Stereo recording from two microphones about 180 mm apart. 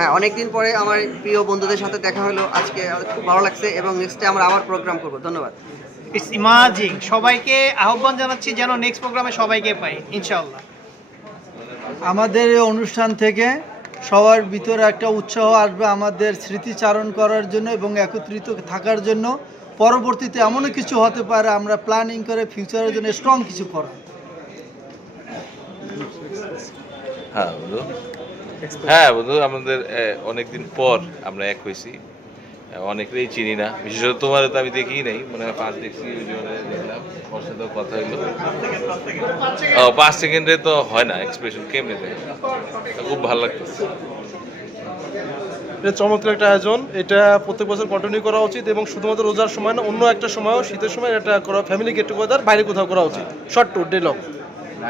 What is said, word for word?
অনেকদিন পরে আমার প্রিয় বন্ধুদের সাথে দেখা হলো, আজকে খুব ভালো লাগছে এবং নেক্সটে আমরা আবার প্রোগ্রাম করব। ধন্যবাদ। It's imaging. সবাইকে আহ্বান জানাচ্ছি যেন নেক্সট প্রোগ্রামে সবাইকে পাই ইনশাআল্লাহ। আমাদের এই অনুষ্ঠান থেকে সবার ভিতরে একটা উৎসাহ আসবে আমাদের স্মৃতিচারণ করার জন্য এবং একত্রিত থাকার জন্য। পরবর্তীতে এমনও কিছু হতে পারে আমরা প্ল্যানিং করে ফিউচারের জন্য স্ট্রং কিছু করা। হ্যাঁ বন্ধু, হ্যাঁ বন্ধু, আমাদের অনেকদিন পর আমরা এক হয়েছি, অনেকেই চিনি না, বিশেষত তোমার তো আমি দেখিই নাই, মনে হয় ফার্স্ট দেখছি দেখলাম, ওর সাথেও কথা হইলো। ও পাঁচ সেকেন্ডে তো হয় না এক্সপ্রেশন, কেমনে দেয়, খুব ভালো লাগতেছে। এটা চমৎকার একটা আয়োজন, এটা প্রত্যেক বছর কন্টিনিউ করা উচিত এবং শুধুমাত্র রোজার সময় না, অন্য একটা সময়ও, শীতের সময় এটা করা, ফ্যামিলি গেট টুগেদার বাইরে কোথাও করা উচিত, শর্ট ট্যুর ডে লং।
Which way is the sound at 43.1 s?
Centre (ahead or behind).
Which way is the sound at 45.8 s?
5° left (ahead or behind).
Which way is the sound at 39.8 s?
Centre (ahead or behind).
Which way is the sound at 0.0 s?
Centre (ahead or behind).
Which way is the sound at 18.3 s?
Centre (ahead or behind).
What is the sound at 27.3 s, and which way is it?
Speech, 15° left (ahead or behind).